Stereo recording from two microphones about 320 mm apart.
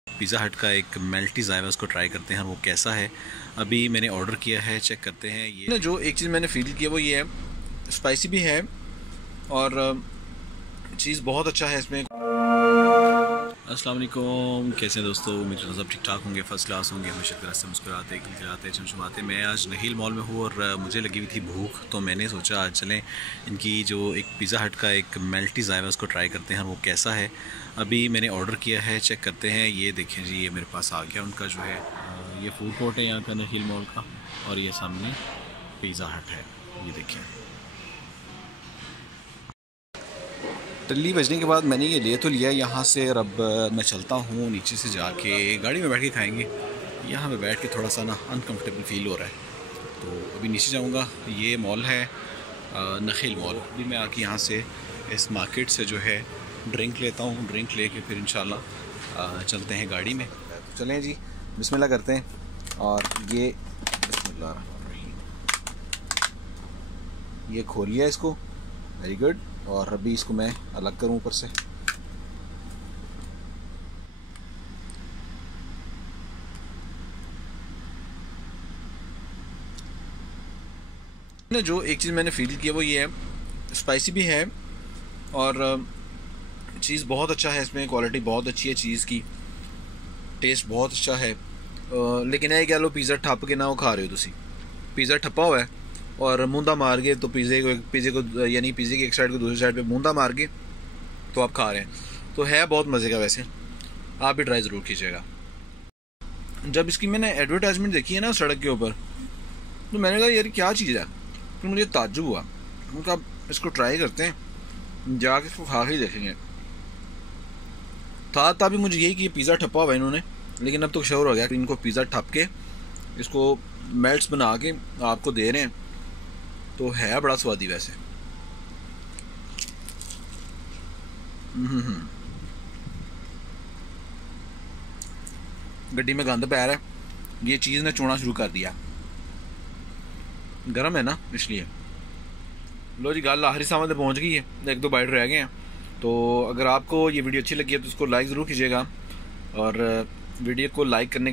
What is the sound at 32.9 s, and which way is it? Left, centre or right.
Speech, centre.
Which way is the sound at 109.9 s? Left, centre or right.
Centre.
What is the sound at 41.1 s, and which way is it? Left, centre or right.
Speech, centre.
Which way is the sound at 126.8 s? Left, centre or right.
Centre.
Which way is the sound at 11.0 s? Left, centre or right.
Centre.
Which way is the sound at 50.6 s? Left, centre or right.
Centre.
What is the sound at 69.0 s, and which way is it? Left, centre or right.
Speech, right.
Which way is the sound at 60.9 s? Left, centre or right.
Right.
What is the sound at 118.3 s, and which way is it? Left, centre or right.
Speech, centre.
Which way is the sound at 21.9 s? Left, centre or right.
Centre.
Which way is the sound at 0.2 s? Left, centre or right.
Centre.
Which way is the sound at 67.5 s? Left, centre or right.
Right.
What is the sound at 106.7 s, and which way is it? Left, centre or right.
Speech, centre.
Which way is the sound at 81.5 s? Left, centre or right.
Centre.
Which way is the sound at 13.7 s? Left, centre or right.
Centre.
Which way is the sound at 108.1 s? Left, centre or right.
Centre.